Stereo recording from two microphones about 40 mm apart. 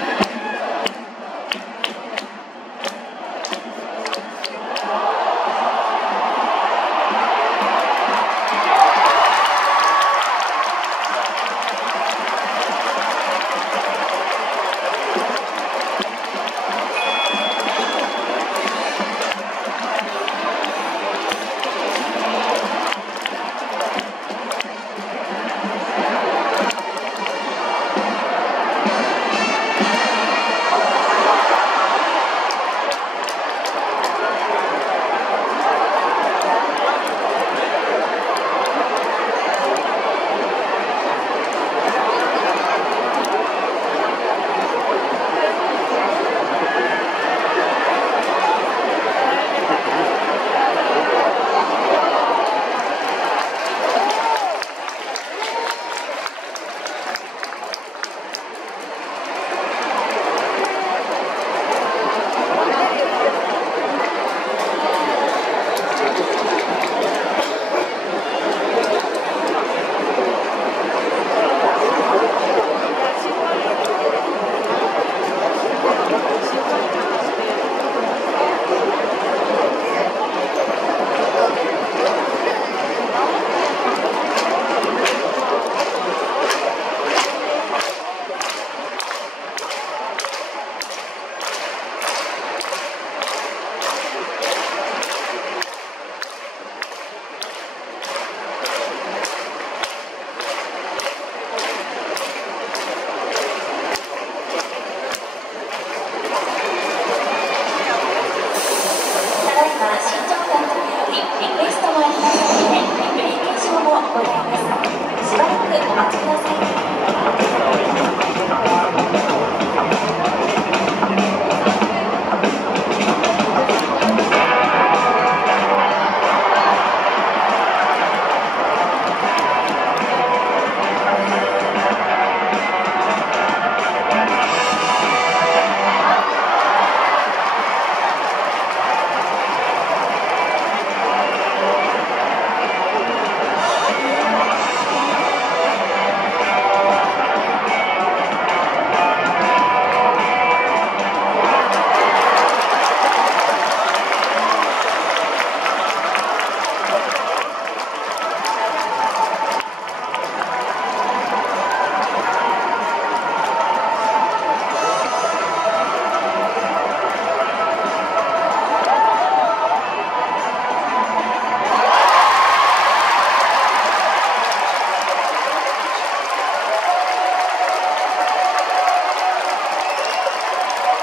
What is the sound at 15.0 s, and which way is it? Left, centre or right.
Applause, centre.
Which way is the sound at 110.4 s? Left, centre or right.
Centre.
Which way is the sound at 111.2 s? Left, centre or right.
Centre.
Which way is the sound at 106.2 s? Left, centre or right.
Centre.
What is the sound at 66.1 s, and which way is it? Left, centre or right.
Train, centre.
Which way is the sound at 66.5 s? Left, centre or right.
Centre.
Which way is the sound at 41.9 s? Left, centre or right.
Centre.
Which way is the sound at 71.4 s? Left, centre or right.
Centre.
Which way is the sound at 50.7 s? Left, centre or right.
Centre.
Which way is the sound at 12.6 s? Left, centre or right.
Centre.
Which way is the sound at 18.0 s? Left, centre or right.
Centre.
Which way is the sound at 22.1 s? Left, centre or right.
Centre.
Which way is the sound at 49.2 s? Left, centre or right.
Centre.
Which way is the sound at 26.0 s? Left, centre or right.
Centre.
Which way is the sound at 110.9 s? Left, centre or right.
Centre.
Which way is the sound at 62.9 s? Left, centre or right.
Left.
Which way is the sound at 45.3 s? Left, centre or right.
Centre.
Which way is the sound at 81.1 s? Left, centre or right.
Centre.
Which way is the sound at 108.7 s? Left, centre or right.
Right.